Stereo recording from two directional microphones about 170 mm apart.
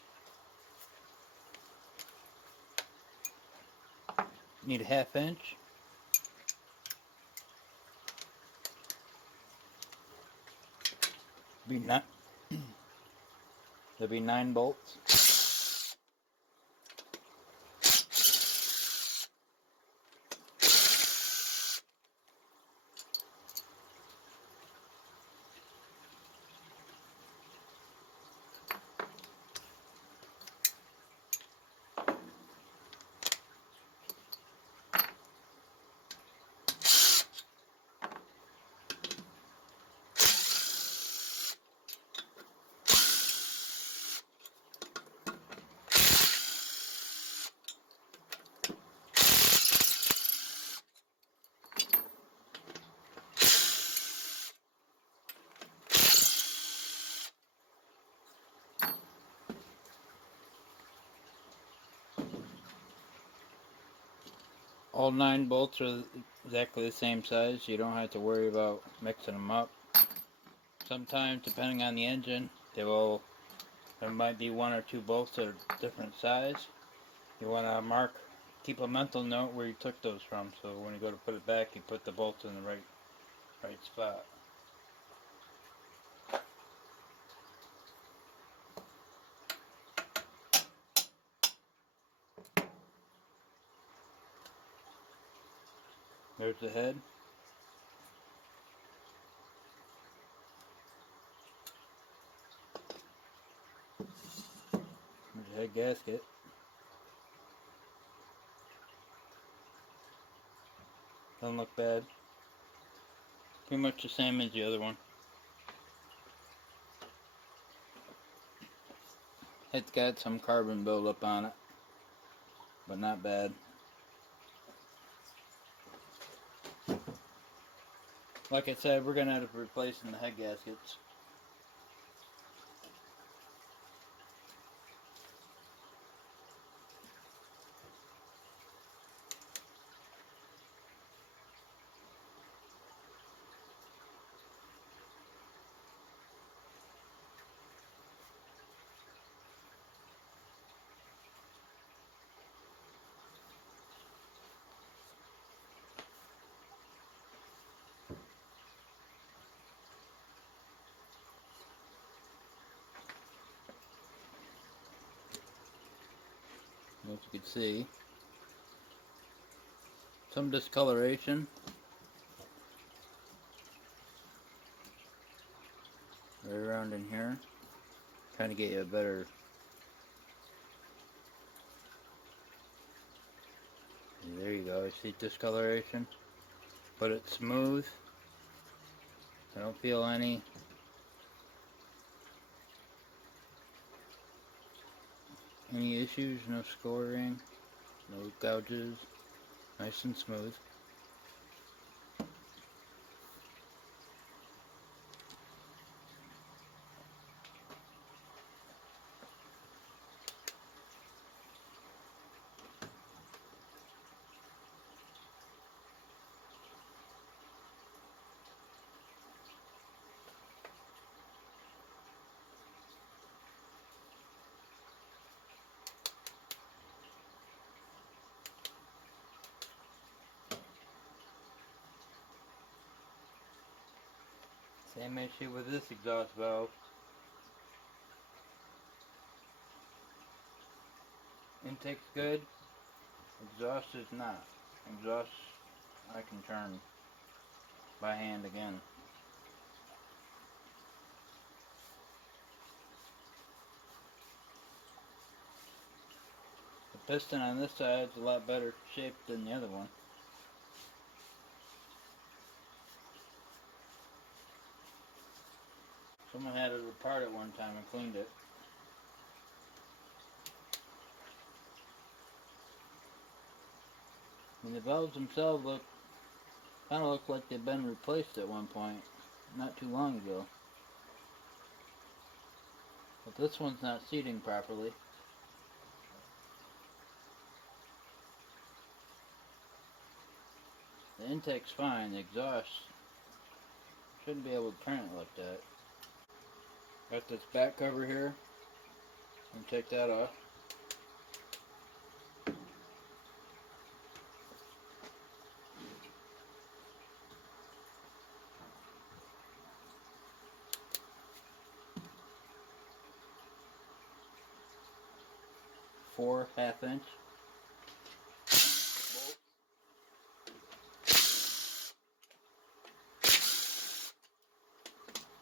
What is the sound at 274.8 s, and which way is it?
Speech, 35° left (ahead or behind).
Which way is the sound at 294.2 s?
35° left (ahead or behind).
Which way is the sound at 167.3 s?
25° left (ahead or behind).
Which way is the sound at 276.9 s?
35° left (ahead or behind).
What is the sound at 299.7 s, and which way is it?
Speech, 50° left (ahead or behind).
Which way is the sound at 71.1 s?
35° left (ahead or behind).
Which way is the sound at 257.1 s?
35° left (ahead or behind).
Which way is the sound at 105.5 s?
30° left (ahead or behind).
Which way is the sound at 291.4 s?
35° left (ahead or behind).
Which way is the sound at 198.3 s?
20° left (ahead or behind).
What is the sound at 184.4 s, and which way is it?
Speech, 20° left (ahead or behind).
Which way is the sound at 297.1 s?
55° left (ahead or behind).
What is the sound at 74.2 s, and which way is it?
Speech, 35° left (ahead or behind).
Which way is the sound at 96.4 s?
35° left (ahead or behind).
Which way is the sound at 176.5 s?
20° left (ahead or behind).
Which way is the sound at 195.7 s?
20° left (ahead or behind).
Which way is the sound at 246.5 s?
10° left (ahead or behind).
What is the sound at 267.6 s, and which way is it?
Speech, 45° left (ahead or behind).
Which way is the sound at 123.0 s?
35° left (ahead or behind).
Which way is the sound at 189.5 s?
20° left (ahead or behind).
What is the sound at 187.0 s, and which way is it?
Speech, 20° left (ahead or behind).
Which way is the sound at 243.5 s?
10° left (ahead or behind).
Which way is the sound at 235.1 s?
20° left (ahead or behind).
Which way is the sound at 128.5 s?
45° left (ahead or behind).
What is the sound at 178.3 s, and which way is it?
Speech, 20° left (ahead or behind).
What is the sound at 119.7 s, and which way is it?
Speech, 35° left (ahead or behind).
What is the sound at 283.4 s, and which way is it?
Speech, 30° left (ahead or behind).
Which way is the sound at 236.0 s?
10° left (ahead or behind).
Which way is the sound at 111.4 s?
30° left (ahead or behind).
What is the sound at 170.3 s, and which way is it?
Speech, 20° left (ahead or behind).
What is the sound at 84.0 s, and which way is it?
Speech, 40° left (ahead or behind).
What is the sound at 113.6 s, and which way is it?
Speech, 40° left (ahead or behind).